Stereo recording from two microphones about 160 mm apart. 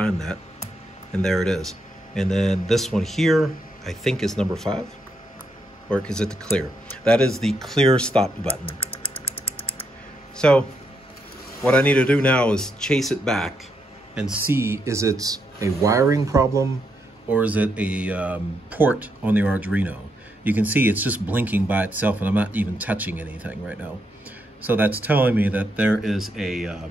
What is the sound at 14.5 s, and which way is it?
Speech, 15° right (ahead or behind).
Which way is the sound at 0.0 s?
5° left (ahead or behind).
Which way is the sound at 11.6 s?
5° left (ahead or behind).